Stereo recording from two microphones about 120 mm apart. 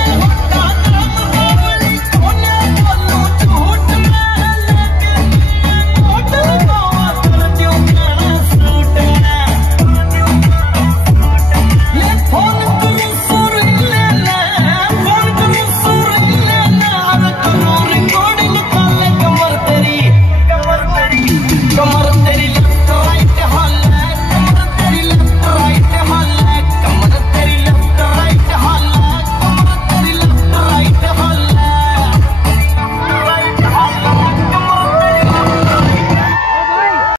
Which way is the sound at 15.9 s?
50° right (ahead or behind).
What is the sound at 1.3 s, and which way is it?
Music, 60° right (ahead or behind).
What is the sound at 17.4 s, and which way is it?
Music, 65° right (ahead or behind).